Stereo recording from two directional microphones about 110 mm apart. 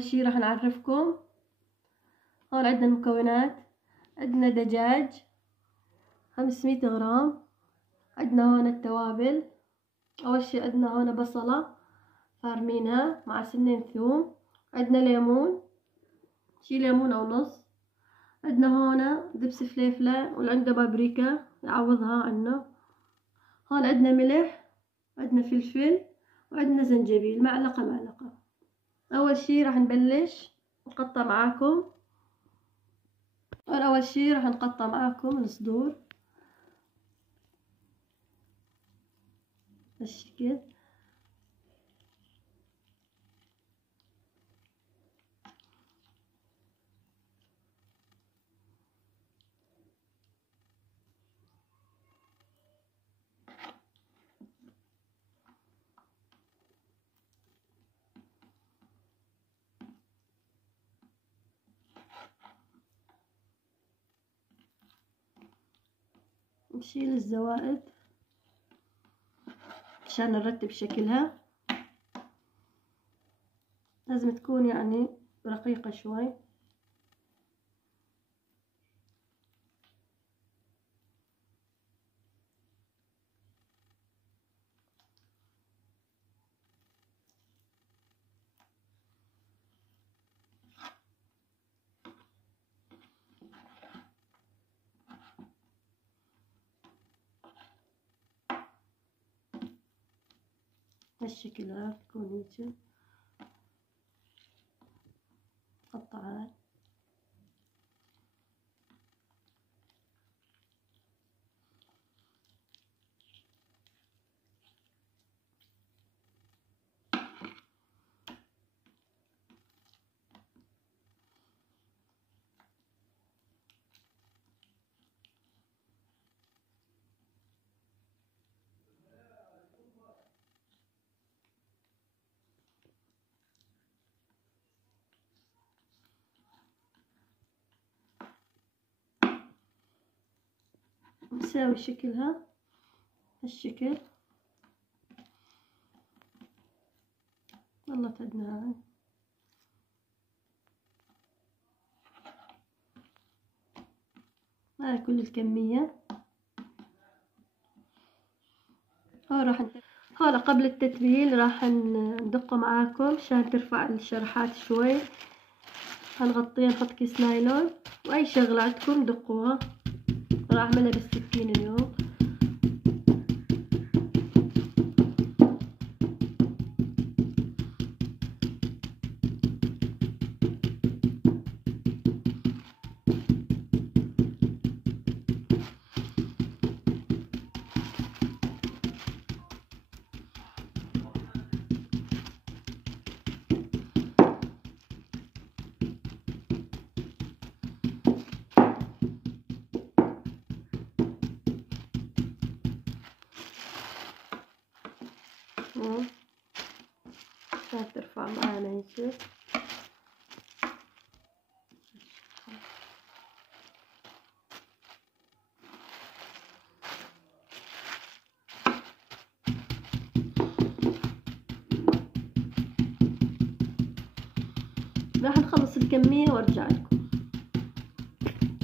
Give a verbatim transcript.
شي راح نعرفكم. هون عندنا المكونات. عندنا دجاج خمسمية غرام. عندنا هون التوابل. اول شي عندنا هون بصلة فارمينها مع سنين ثوم. عندنا ليمون، شي ليمون او نص. عندنا هون دبس فليفلة، واللي عنده بابريكا يعوضها عنه. هون عندنا ملح، عندنا فلفل، وعندنا زنجبيل معلقة معلقة. اول شي راح نبلش نقطع معاكم. اول شي راح نقطع معاكم الصدور بالشكل. نشيل الزوائد عشان نرتب شكلها. لازم تكون يعني رقيقة شوي. هالشكل راح تكون هيك قطعات. نساوي شكلها هالشكل. والله عندنا هاي كل الكمية. هون راح هون قبل التتبيل راح ندقه معاكم عشان ترفع الشرحات شوي. هنغطيها، نحط كيس نايلون، واي شغلة عندكم دقوها. راح اعملها بالسكين اليوم. عشان ترفع معانا هيك. راح نخلص الكمية وارجع لكم.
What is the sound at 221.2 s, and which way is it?
Music, 10° left (ahead or behind).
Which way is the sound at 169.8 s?
10° left (ahead or behind).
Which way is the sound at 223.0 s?
20° left (ahead or behind).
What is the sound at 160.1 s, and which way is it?
A woman's voice, 65° left (ahead or behind).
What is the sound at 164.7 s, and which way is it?
Speech, 25° left (ahead or behind).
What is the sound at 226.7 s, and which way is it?
Music, 5° left (ahead or behind).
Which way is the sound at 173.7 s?
5° left (ahead or behind).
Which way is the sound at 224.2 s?
10° left (ahead or behind).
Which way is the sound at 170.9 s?
15° left (ahead or behind).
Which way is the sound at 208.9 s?
25° left (ahead or behind).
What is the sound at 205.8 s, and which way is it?
Crumpling, 35° left (ahead or behind).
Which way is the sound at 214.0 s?
15° left (ahead or behind).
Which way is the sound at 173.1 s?
10° left (ahead or behind).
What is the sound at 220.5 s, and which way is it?
Music, 5° right (ahead or behind).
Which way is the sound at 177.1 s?
20° left (ahead or behind).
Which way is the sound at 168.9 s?
40° left (ahead or behind).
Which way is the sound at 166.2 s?
10° left (ahead or behind).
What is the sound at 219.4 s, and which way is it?
Horse, 5° left (ahead or behind).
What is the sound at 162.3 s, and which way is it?
Speech, 50° left (ahead or behind).